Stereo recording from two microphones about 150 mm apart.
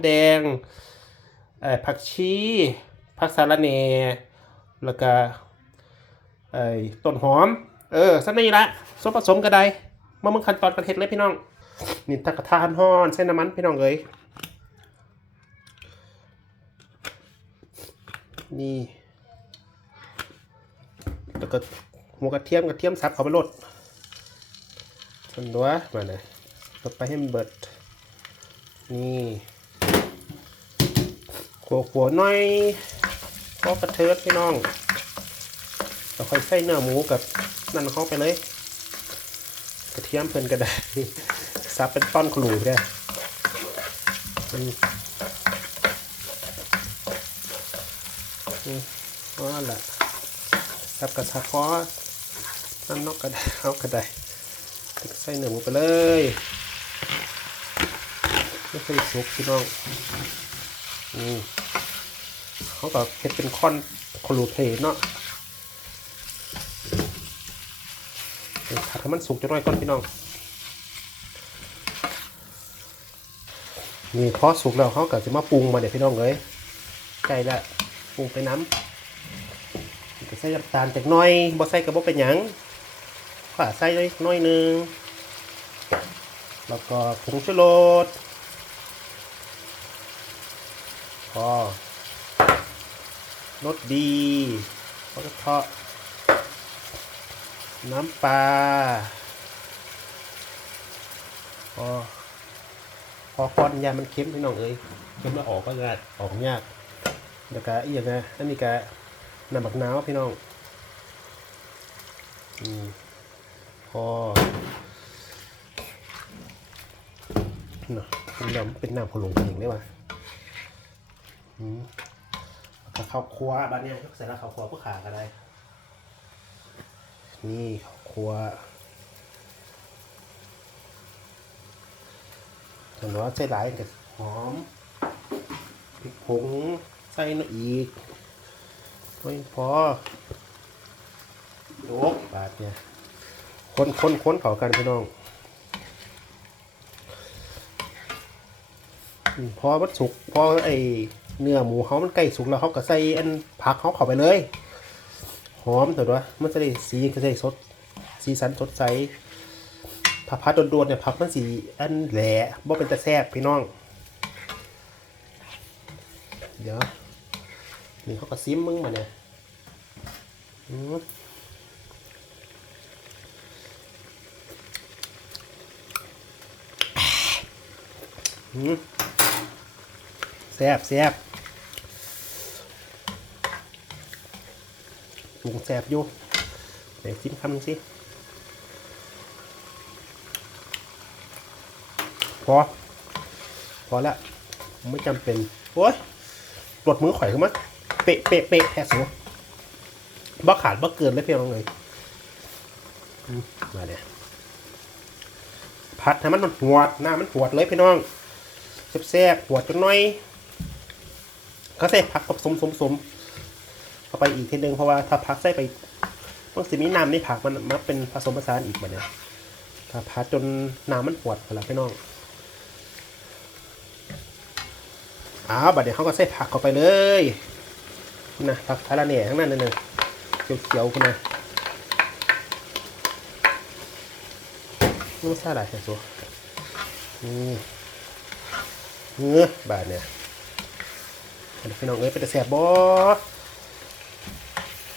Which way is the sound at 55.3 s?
5° right (ahead or behind).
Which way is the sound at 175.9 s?
5° left (ahead or behind).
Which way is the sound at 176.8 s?
Centre (ahead or behind).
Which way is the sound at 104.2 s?
5° left (ahead or behind).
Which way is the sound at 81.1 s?
15° right (ahead or behind).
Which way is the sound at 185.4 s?
5° left (ahead or behind).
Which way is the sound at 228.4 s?
5° right (ahead or behind).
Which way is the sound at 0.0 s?
5° left (ahead or behind).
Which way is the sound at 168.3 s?
35° left (ahead or behind).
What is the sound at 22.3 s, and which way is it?
Speech, 5° left (ahead or behind).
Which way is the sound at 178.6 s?
35° left (ahead or behind).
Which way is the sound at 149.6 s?
10° left (ahead or behind).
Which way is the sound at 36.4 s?
5° left (ahead or behind).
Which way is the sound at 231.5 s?
25° left (ahead or behind).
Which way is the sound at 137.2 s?
50° right (ahead or behind).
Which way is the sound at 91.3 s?
10° right (ahead or behind).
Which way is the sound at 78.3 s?
10° right (ahead or behind).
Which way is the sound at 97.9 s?
10° right (ahead or behind).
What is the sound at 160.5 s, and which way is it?
Speech, 25° left (ahead or behind).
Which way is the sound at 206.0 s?
5° right (ahead or behind).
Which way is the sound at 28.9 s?
5° right (ahead or behind).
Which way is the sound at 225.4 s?
5° right (ahead or behind).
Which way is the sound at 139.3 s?
10° left (ahead or behind).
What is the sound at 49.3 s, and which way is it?
Frying, centre (ahead or behind).